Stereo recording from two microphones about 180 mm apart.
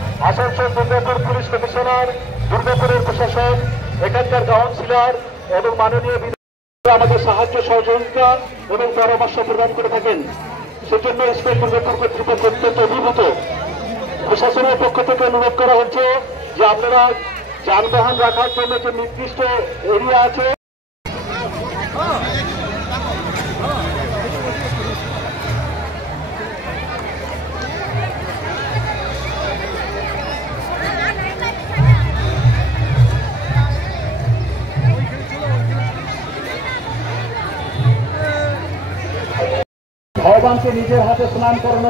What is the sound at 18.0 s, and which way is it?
A man's voice, 15° right (ahead or behind).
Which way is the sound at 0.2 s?
10° right (ahead or behind).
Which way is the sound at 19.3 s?
35° right (ahead or behind).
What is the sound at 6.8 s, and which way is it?
A man's voice, 35° right (ahead or behind).